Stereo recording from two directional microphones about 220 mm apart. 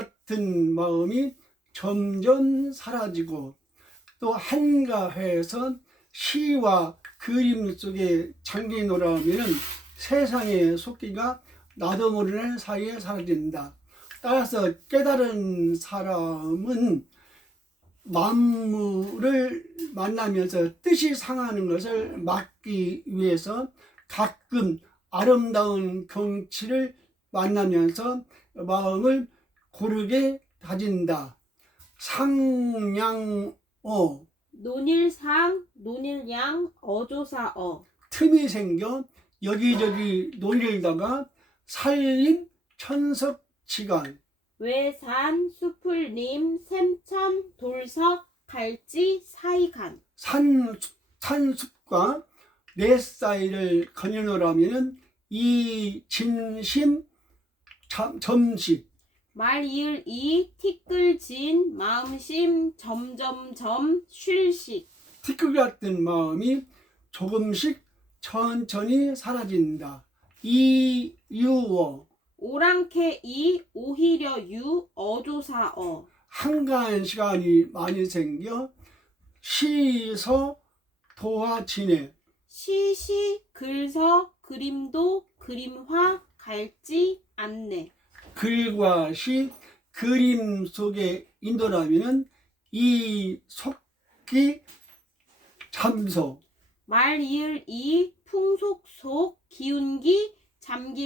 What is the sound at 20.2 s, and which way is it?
Speech, centre (ahead or behind).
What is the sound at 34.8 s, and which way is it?
Speech, 35° left (ahead or behind).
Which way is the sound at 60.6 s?
30° left (ahead or behind).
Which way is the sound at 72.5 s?
30° left (ahead or behind).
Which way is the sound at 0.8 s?
Centre (ahead or behind).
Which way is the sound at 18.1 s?
Centre (ahead or behind).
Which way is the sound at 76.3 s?
Centre (ahead or behind).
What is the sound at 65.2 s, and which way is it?
Speech, centre (ahead or behind).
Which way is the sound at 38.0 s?
Centre (ahead or behind).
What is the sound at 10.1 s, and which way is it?
Speech, centre (ahead or behind).